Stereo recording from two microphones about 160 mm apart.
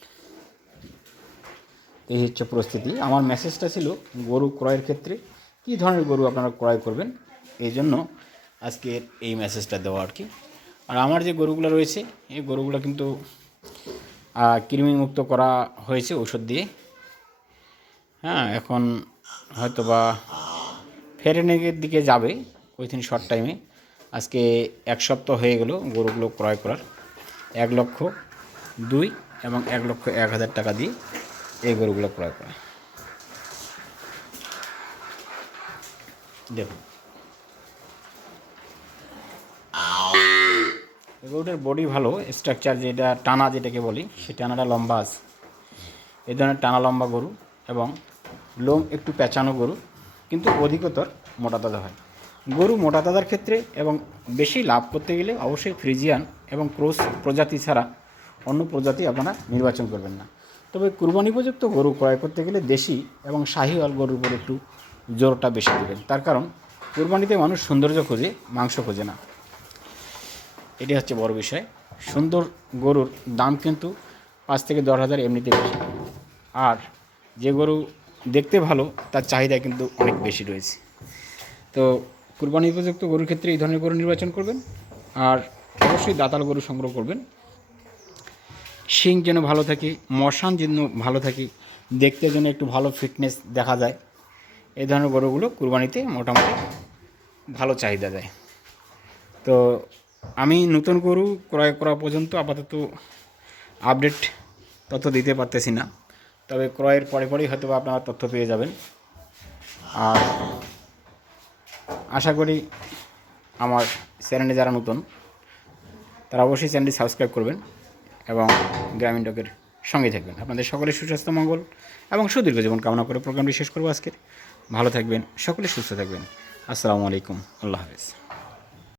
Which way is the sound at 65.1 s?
5° left (ahead or behind).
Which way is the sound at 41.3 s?
10° left (ahead or behind).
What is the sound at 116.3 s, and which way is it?
Speech, 10° left (ahead or behind).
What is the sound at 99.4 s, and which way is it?
Speech, 15° left (ahead or behind).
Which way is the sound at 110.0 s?
15° left (ahead or behind).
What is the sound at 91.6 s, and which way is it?
Speech, 50° left (ahead or behind).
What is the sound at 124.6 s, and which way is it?
Speech, 5° left (ahead or behind).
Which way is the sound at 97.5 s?
5° left (ahead or behind).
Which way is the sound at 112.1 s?
15° left (ahead or behind).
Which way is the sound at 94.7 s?
10° left (ahead or behind).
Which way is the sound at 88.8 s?
10° left (ahead or behind).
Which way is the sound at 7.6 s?
15° left (ahead or behind).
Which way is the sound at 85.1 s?
45° right (ahead or behind).